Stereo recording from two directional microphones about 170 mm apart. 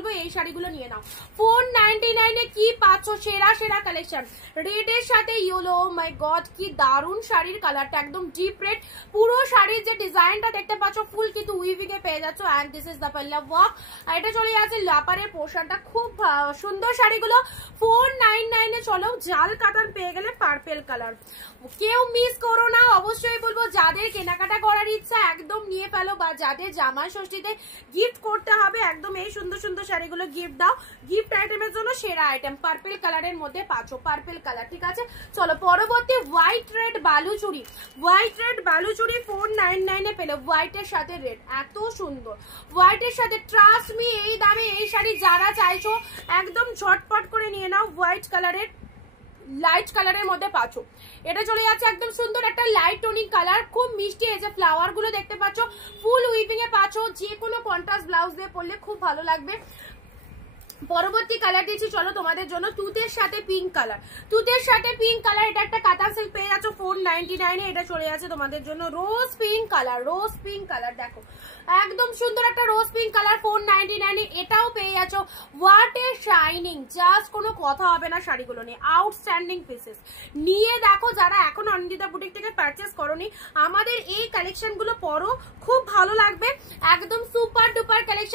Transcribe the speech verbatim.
এই শাড়িগুলো নিয়ে নাও। ফোর নাইনটি নাইনে কি পাচ্ছ, সেরা সেরা কালেকশন রেডের সাথে ইয়েলো। মাই গড কি দারুন শাড়ির কালারটা, একদম ডিপ রেড। পুরো শাড়ির যে ডিজাইনটা দেখতে পাচ্ছ ফুল কিন্তু উইভিং এ পেয়ে যাচ্ছ। এন্ড দিস ইজ দ্য পাল্লা ওয়ার্ক। আর এটা চলে যাচ্ছে লাপারের পোর্শনটা, খুব সুন্দর শাড়িগুলো। ফোর নাইন নাইনে চলো জাল কাতান পেয়ে গেলে পার্পেল কালার, কেউ মিস করো না। অবশ্যই বলবো যাদের কেনাকাটা করার ইচ্ছা একদম নিয়ে ফেলো, বা যাদের জামাই ষষ্ঠীতে গিফট করতে হবে একদম এই সুন্দর সুন্দর শাড়িগুলো গিফট দাও। গিফট আইটেমের জন্য সেরা আইটেম পার্পেল কালারের মধ্যে পাচ্ছ, পার্পেল কালার। ঠিক আছে, চলো পরবর্তী white red Baluchari. White red Baluchari four nine নাইনে পেলো, হোয়াইটের সাথে রেড, এত সুন্দর। হোয়াইটের সাথে ট্রাস্ট মি এই দামে এই শাড়ি যারা চাইছো একদম ঝটপট করে নিয়ে নাও। হোয়াইট কালারের লাইট কালারের মধ্যে পাচ্ছ, এটা চলে যাচ্ছে একদম সুন্দর একটা লাইট টোনিং কালার, খুব মিষ্টি। এই যে ফ্লাওয়ার গুলো দেখতে পাচ্ছ ফুল উইভিং এ পাচ্ছ, যে কোনো কন্ট্রাস্ট ব্লাউজ দিয়ে পরলে খুব ভালো লাগবে। পরবর্তী কালার দিচ্ছি চলো তোমাদের জন্য তুতের সাথে পিঙ্ক কালার। তুতের সাথে পিঙ্ক কালার, এটা একটা কাতান সিল্ক পেয়ে যাচ্ছ ফোর নাইনটি নাইনে। এটা চলে যাচ্ছে তোমাদের জন্য রোজ পিঙ্ক কালার, রোজ পিঙ্ক কালার দেখো একদম সুন্দর একটা রোজ পিঙ্ক কালার ফোর নাইনটি নাইনে। এটাও পেয়ে যাচ্ছ হোয়াট এ শাইনিং, জাস্ট কোনো কথা হবে না শাড়িগুলো নিয়ে, আউটস্ট্যান্ডিং পিসেস। নিয়ে দেখো যারা এখন অনিন্দিতা বুটিক থেকে পারচেস করোনি আমাদের এই কালেকশন গুলো পরো, খুব ভালো লাগবে, একদম সুপার ডুপার কালেকশন।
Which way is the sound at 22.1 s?
20° left (ahead or behind).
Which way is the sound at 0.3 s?
20° left (ahead or behind).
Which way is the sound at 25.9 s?
20° left (ahead or behind).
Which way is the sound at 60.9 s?
20° left (ahead or behind).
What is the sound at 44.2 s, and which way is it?
A woman's voice, 20° left (ahead or behind).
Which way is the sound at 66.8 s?
15° left (ahead or behind).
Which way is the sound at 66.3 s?
15° left (ahead or behind).